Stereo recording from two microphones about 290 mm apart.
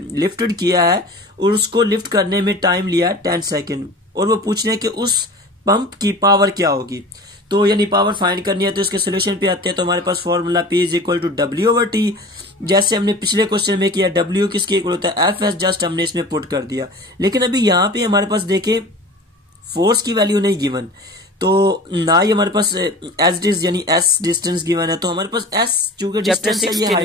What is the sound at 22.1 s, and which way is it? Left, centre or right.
Speech, centre.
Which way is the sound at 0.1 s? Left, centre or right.
Centre.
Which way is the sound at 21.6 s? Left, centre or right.
Right.